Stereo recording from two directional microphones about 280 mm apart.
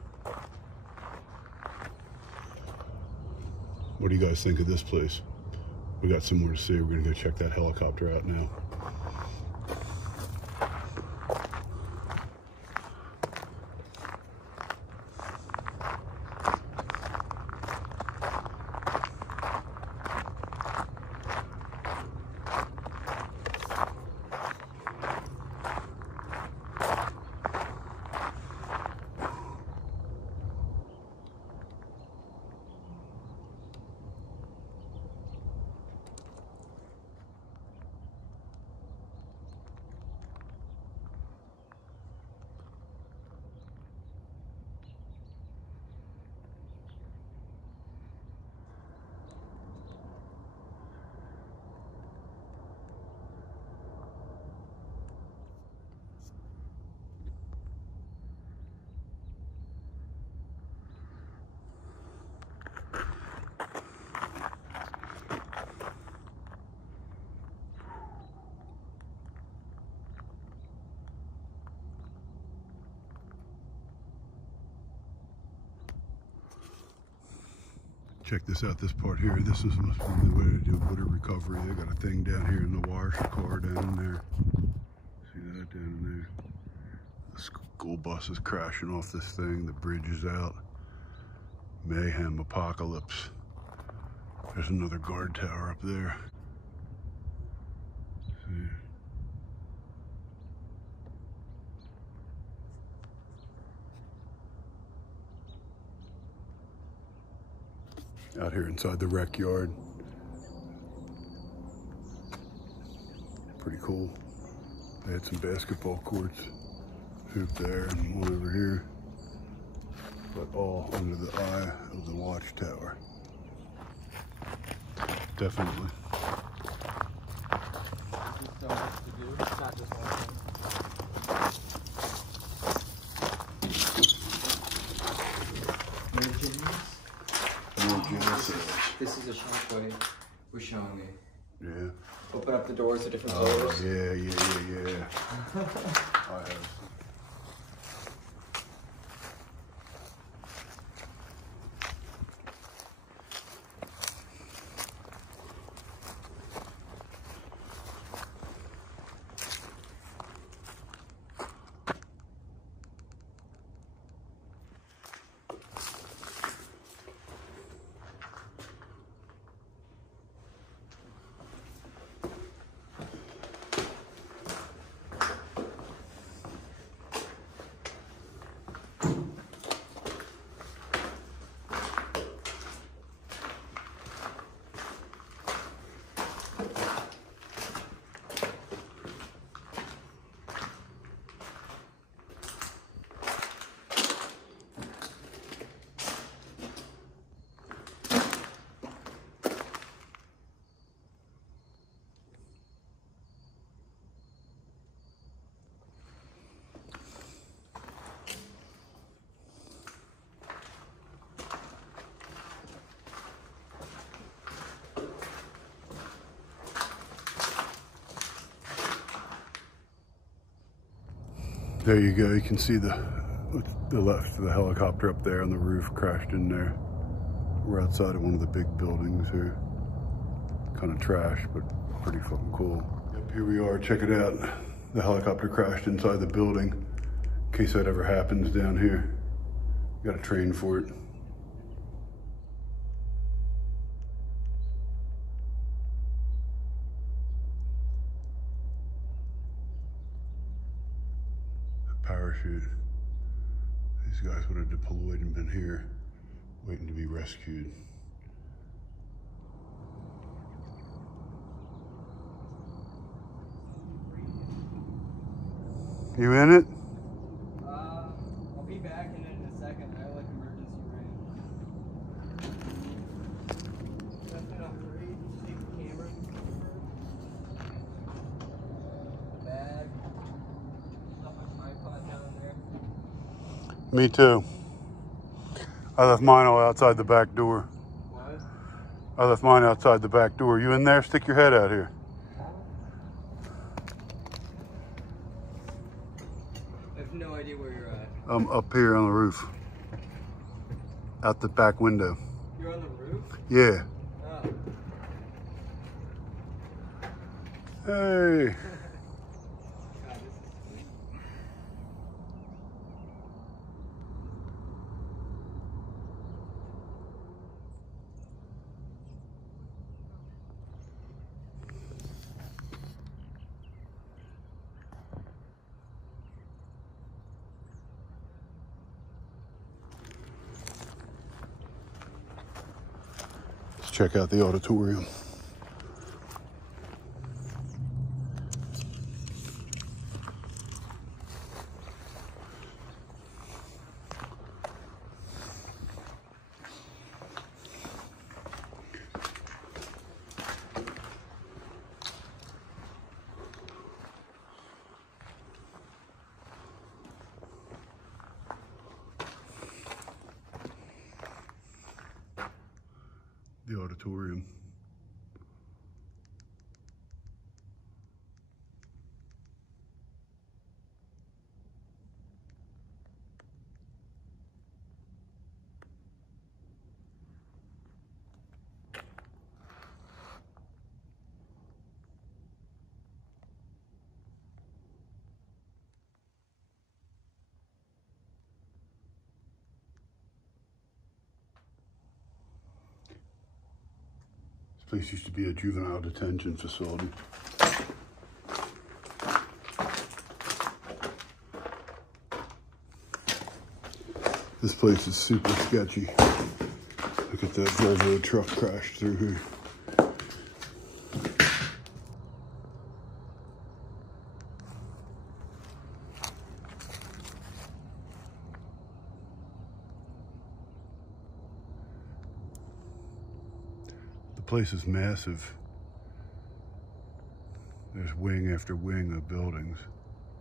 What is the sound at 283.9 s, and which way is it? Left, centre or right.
Speech, centre.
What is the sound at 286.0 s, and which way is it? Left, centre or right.
Speech, centre.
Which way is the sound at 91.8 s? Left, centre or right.
Centre.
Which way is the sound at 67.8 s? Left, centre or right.
Centre.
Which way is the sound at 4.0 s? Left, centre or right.
Right.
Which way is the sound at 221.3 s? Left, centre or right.
Centre.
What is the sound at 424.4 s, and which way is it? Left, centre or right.
Speech, centre.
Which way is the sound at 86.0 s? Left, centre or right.
Centre.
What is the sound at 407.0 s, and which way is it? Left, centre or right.
Speech, centre.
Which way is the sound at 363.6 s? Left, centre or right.
Centre.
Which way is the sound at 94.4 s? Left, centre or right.
Centre.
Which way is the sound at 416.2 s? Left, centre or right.
Centre.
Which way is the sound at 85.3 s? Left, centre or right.
Centre.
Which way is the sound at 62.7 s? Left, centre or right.
Centre.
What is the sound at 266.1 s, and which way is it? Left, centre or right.
Speech, centre.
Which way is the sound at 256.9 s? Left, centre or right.
Centre.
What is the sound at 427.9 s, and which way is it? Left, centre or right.
Speech, centre.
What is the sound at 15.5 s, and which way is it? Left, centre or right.
Walk, centre.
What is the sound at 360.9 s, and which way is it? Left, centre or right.
Walk, centre.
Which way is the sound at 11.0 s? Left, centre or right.
Centre.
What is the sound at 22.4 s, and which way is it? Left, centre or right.
Scrape, centre.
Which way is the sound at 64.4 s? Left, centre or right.
Centre.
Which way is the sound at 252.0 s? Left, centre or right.
Centre.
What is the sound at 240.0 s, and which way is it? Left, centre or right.
A man's voice, centre.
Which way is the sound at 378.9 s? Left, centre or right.
Centre.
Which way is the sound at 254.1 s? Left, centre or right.
Centre.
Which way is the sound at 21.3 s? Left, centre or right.
Centre.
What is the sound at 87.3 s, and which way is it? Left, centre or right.
Speech, centre.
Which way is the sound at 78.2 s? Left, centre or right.
Centre.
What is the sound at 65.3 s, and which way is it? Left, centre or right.
Walk, centre.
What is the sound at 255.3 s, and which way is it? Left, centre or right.
Music, centre.